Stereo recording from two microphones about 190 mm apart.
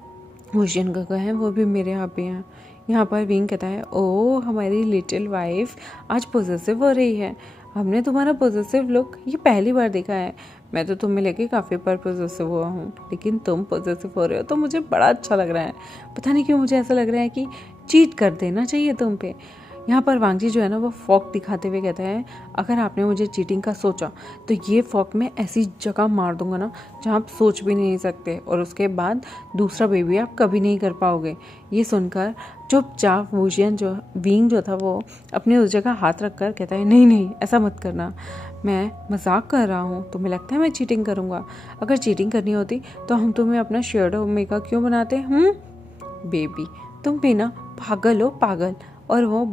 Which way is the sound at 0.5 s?
Centre (ahead or behind).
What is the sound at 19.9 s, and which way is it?
A woman's voice, centre (ahead or behind).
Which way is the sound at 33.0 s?
5° right (ahead or behind).